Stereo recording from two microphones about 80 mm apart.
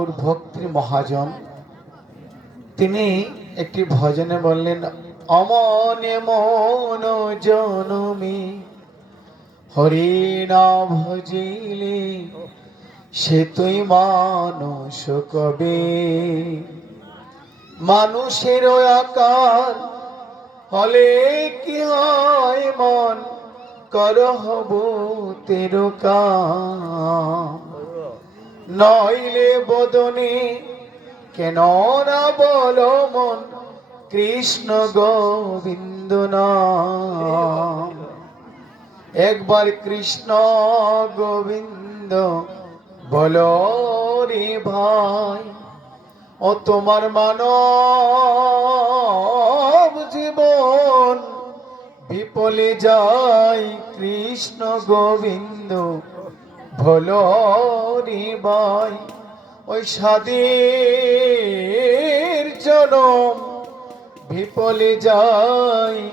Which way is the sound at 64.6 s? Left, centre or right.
Right.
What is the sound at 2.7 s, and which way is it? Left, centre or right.
A woman's voice, right.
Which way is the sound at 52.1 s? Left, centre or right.
Right.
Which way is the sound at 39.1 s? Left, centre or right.
Right.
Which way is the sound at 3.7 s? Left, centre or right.
Right.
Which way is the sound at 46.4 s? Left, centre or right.
Right.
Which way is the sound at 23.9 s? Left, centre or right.
Right.